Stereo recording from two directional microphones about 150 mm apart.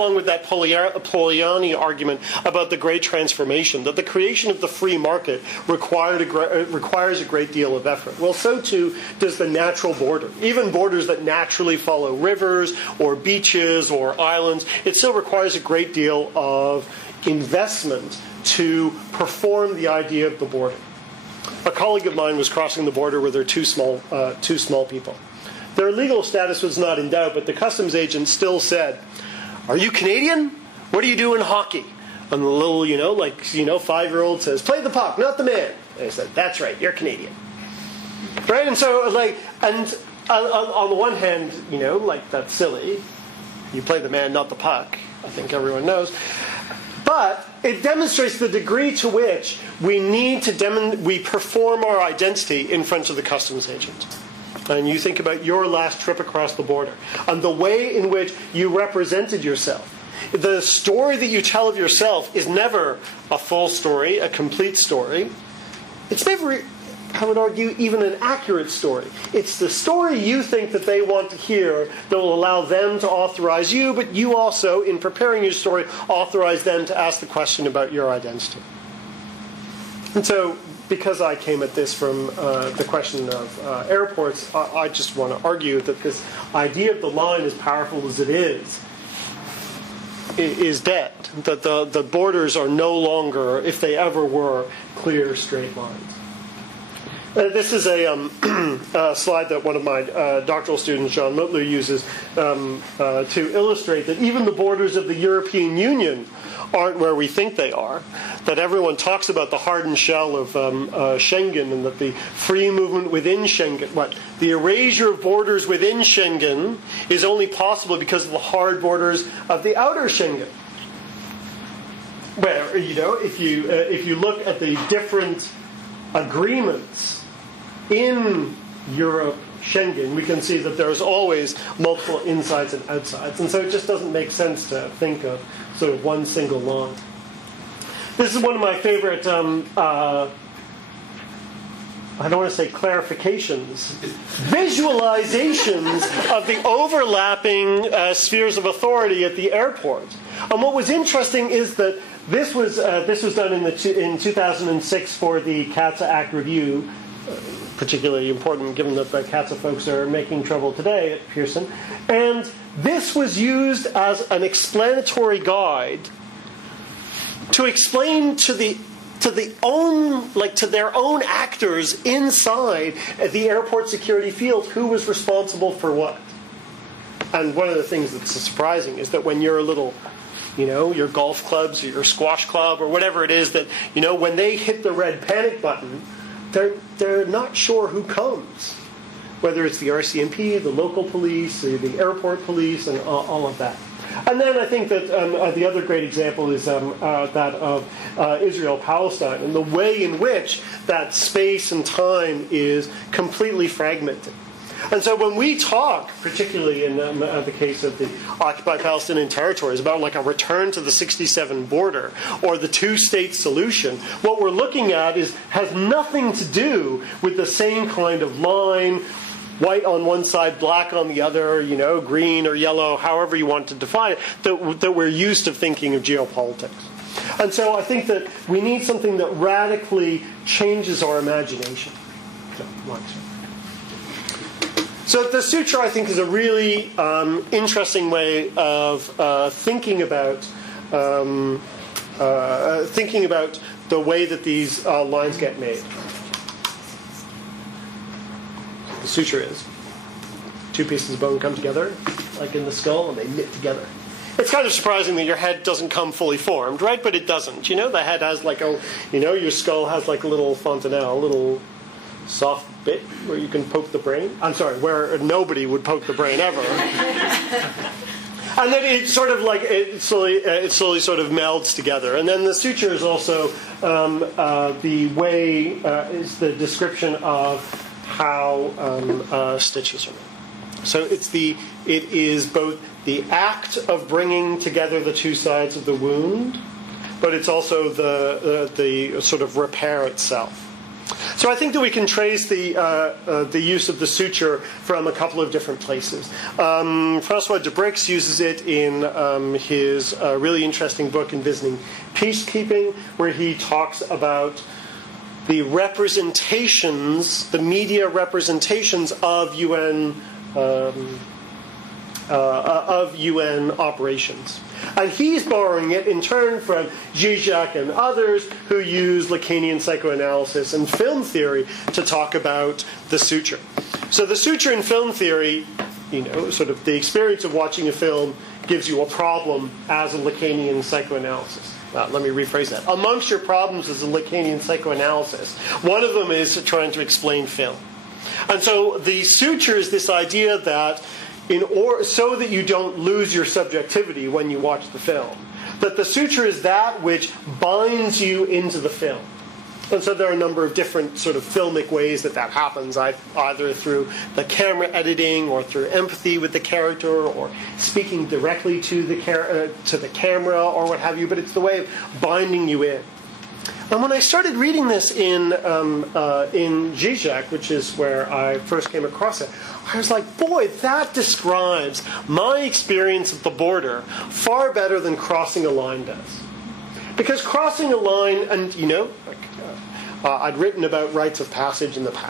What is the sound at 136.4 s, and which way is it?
Speech, 25° right (ahead or behind).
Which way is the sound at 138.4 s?
30° right (ahead or behind).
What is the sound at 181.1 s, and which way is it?
Speech, 20° right (ahead or behind).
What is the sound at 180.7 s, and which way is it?
Speech, 35° right (ahead or behind).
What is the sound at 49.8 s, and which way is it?
Speech, 20° right (ahead or behind).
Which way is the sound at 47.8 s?
10° right (ahead or behind).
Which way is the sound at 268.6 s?
10° right (ahead or behind).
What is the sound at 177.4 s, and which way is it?
Speech, 20° right (ahead or behind).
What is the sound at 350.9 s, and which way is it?
Speech, 35° right (ahead or behind).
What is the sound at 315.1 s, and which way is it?
Speech, 10° right (ahead or behind).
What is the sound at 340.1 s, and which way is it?
A man's voice, 15° right (ahead or behind).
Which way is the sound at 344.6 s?
25° right (ahead or behind).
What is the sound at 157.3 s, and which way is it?
Speech, centre (ahead or behind).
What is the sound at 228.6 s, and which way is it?
Speech, 10° right (ahead or behind).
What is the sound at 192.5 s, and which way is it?
Speech, 10° right (ahead or behind).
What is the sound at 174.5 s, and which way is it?
Speech, 30° right (ahead or behind).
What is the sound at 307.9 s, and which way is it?
A man's voice, 20° right (ahead or behind).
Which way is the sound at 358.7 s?
10° right (ahead or behind).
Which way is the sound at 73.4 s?
10° right (ahead or behind).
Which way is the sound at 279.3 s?
10° right (ahead or behind).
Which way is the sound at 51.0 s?
10° right (ahead or behind).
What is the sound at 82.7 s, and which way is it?
Speech, 20° right (ahead or behind).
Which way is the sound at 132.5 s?
25° right (ahead or behind).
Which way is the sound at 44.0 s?
15° right (ahead or behind).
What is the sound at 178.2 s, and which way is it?
Speech, 10° right (ahead or behind).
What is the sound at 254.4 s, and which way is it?
Speech, 10° right (ahead or behind).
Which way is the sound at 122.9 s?
25° right (ahead or behind).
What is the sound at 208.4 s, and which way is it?
Speech, 20° right (ahead or behind).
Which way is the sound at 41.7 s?
35° right (ahead or behind).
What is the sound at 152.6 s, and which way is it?
Speech, 30° right (ahead or behind).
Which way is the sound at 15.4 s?
10° right (ahead or behind).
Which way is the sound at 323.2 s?
10° right (ahead or behind).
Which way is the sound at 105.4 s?
10° right (ahead or behind).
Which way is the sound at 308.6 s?
10° right (ahead or behind).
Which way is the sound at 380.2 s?
10° right (ahead or behind).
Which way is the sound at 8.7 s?
10° right (ahead or behind).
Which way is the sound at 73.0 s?
30° right (ahead or behind).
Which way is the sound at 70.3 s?
25° right (ahead or behind).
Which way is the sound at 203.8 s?
20° right (ahead or behind).